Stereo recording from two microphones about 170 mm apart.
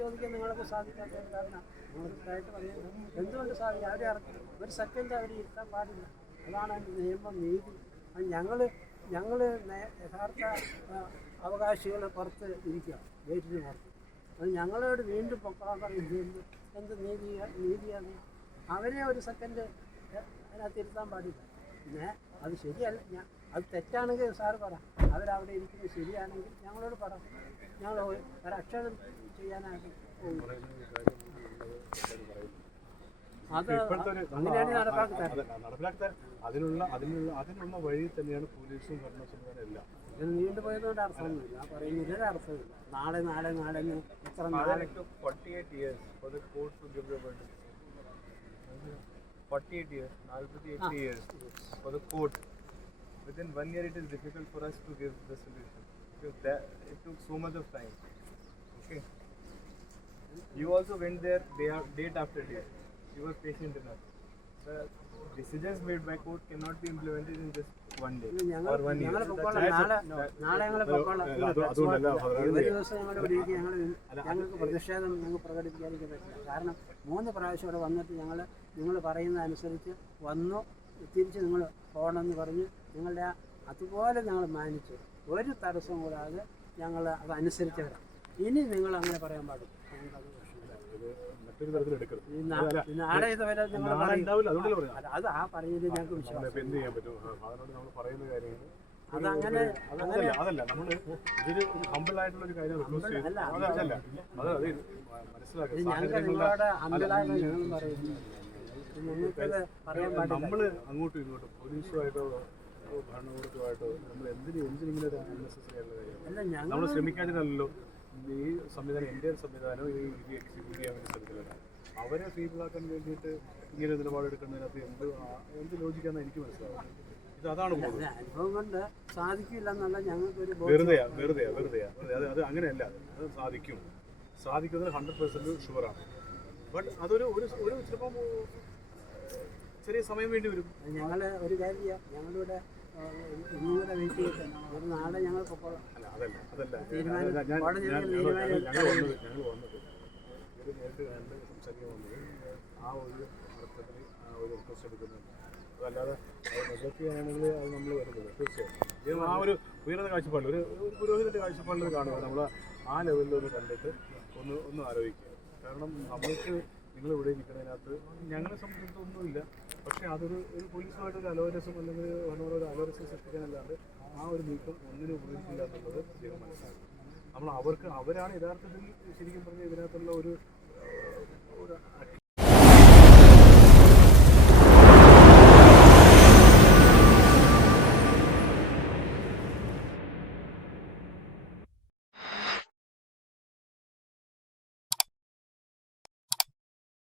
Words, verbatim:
ചോദിക്കാൻ നിങ്ങളൊക്കെ സാധിക്കാത്തത് കാരണം തീർച്ചയായിട്ട് പറയുന്നത് എന്തുകൊണ്ട് സാധിക്കും അവരെ ഇറക്കി ഒരു സെക്കൻഡ് അവർ ഇരുത്താൻ പാടില്ല. അതാണ് അതിൻ്റെ നിയമം, നീതി. ഞങ്ങൾ ഞങ്ങൾ യഥാർത്ഥ അവകാശികളെ പുറത്ത് ഇരിക്കുക, ഗേറ്റിന് പുറത്ത്. അത് ഞങ്ങളോട് വീണ്ടും പൊക്കളാൻ പറയുന്നത് എന്ത് എന്ത് നീതി നീതിയാണ്. അവരെ ഒരു സെക്കൻഡ് അതിനകത്ത് ഇരുത്താൻ പാടില്ല. പിന്നെ അത് ശരിയല്ല, ഞാൻ അത് തെറ്റാണെങ്കിൽ സാറ് പറ, അവരവിടെ ഇരിക്കുന്നത് ശരിയാണെങ്കിൽ ഞങ്ങളോട് പറ, ഞങ്ങൾ ഒരക്ഷരം ചെയ്യാനായിട്ട് പോകും. അത് അങ്ങനെയാണ് നടപ്പാക്കി തരാം. അതിനുള്ള അതിനുള്ള അതിനുള്ള വഴി തന്നെയാണ് പോലീസും ഭരണസംഘടനയും എല്ലാം. ഇത് നീണ്ടുപോയതുകൊണ്ട് അർത്ഥമൊന്നുമില്ല, ആ പറയുന്നതിൽ അർത്ഥമില്ല. നാളെ നാളെ നാളെ എത്ര നാളെ forty-eight years for the court to give the verdict. forty-eight years, forty-eight years for the court. Within one year it is difficult for us to give the solution because that, it took so much of time. Okay, you also went there day, date after day. You were patient enough. The decisions made by court cannot be implemented in just one day or one year. ഞങ്ങൾക്ക് പ്രതിഷേധം ഞങ്ങൾ പ്രകടിപ്പിക്കാതിരിക്കാൻ പറ്റില്ല. കാരണം മൂന്ന് പ്രാവശ്യം ഇവിടെ വന്നിട്ട് ഞങ്ങൾ നിങ്ങൾ പറയുന്ന അനുസരിച്ച് വന്നു, തിരിച്ച് നിങ്ങൾ പോകണമെന്ന് പറഞ്ഞ് നിങ്ങളുടെ അതുപോലെ ഞങ്ങൾ മാനിച്ചു, ഒരു തടസ്സം കൂടാതെ ഞങ്ങൾ അതനുസരിച്ചവരാണ്. ഇനി നിങ്ങൾ അങ്ങനെ പറയാൻ പാടില്ല. നാളെ ഇതുവരെ നിങ്ങൾ അത് ആ പറയുന്നത് ഞങ്ങൾക്ക് വിശ്വാസം. അതങ്ങനെ അതല്ല നമ്മൾ ഇതൊരു ഹമ്പിൾ ആയിട്ടുള്ള ഒരു കാര്യം ഞങ്ങൾക്ക് നിങ്ങളോട് ഹമ്പിളായി ഞങ്ങൾ പറയുന്നു. നമ്മള് അങ്ങോട്ടും ഇങ്ങോട്ടും പോലീസുമായിട്ടോ ഭരണകൂടത്തുമായിട്ടോ നമ്മൾ എന്തിനും എന്തിനെങ്കിലും അൺനെസസറി ആയിട്ടുള്ള കാര്യം നമ്മൾ ശ്രമിക്കാതില്ലല്ലോ. ഈ സംവിധാനം എൻ്റെ സംവിധാനം ഈ എക്സിക്യൂട്ടീവ് ചെയ്യുന്ന സംവിധാനം അവരെ ഫീഡ്ബാക്കാൻ വേണ്ടിയിട്ട് ഇങ്ങനെ നിലപാടെടുക്കുന്നതിനകത്ത് എന്ത് എന്ത് ലോജിക്കാന്ന് എനിക്ക് മനസ്സിലാവും. ഇത് അതാണ് അനുഭവം കൊണ്ട് സാധിക്കില്ല എന്നല്ല ഞങ്ങൾക്കൊരു വെറുതെയാ വെറുതെയാ വെറുതെയാ അത് അത് അങ്ങനെയല്ല. അത് സാധിക്കും, സാധിക്കുന്നത് ഹൺഡ്രഡ് പെർസെൻറ്റ് ഷുവറാണ്. ബട്ട് അതൊരു ഒരു ഒരു ചിലപ്പം ചെറിയ സമയം വേണ്ടി വരും. ഞങ്ങൾ ഒരു കാര്യം ചെയ്യാം, ഞങ്ങളിവിടെ നിങ്ങളുടെ വീട്ടിൽ ഒരു നാളെ ഞങ്ങൾ പൊക്കോളാം. അല്ല അതല്ല അതല്ല ഞങ്ങൾ വന്നത് ഞങ്ങൾ വന്നത് ഒരു നേരിട്ട് കണ്ട് സംസാരിക്കാൻ വന്നത് ആ ഒരു അർത്ഥത്തിൽ ആ ഒരു റിക്വസ്റ്റ് എടുക്കുന്നുണ്ട്. അതല്ലാതെ അത് നെഗ്ലക്ട് ചെയ്യാനാണെങ്കിൽ അത് നമ്മൾ വരുന്നത് തീർച്ചയായും ആ ഒരു ഉയർന്ന കാഴ്ചപ്പാടിൽ ഒരു പുരോഹിതൻ്റെ കാഴ്ചപ്പാടിൽ കാണുക. നമ്മൾ ആ ലെവലിലൊന്ന് കണ്ടിട്ട് ഒന്ന് ഒന്ന് ആലോചിക്കുക. കാരണം നമ്മൾക്ക് നിങ്ങൾ ഇവിടെ നിൽക്കുന്നതിനകത്ത് ഞങ്ങളെ സംബന്ധിച്ചൊന്നുമില്ല. പക്ഷേ അതൊരു ഒരു പോലീസുമായിട്ടൊരു അലോരസം അല്ലെങ്കിൽ ഒരു അലോരസം സൃഷ്ടിക്കാനല്ലാണ്ട് ആ ഒരു നീക്കം ഒന്നിനും ഉപയോഗിക്കില്ല എന്നുള്ളത് അദ്ദേഹം മനസ്സിലാക്കും. നമ്മൾ അവർക്ക് അവരാണ് യഥാർത്ഥത്തിൽ ശരിക്കും പറഞ്ഞാൽ ഇതിനകത്തുള്ള ഒരു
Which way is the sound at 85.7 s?
10° right (ahead or behind).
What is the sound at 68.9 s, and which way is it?
A man's voice, 5° left (ahead or behind).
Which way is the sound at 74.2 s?
10° right (ahead or behind).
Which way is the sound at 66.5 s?
40° right (ahead or behind).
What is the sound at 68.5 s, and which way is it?
Speech, 15° right (ahead or behind).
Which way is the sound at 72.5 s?
15° right (ahead or behind).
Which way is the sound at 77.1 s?
15° right (ahead or behind).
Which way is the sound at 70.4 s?
15° right (ahead or behind).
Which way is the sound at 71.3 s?
Centre (ahead or behind).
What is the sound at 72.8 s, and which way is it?
A man's voice, 10° left (ahead or behind).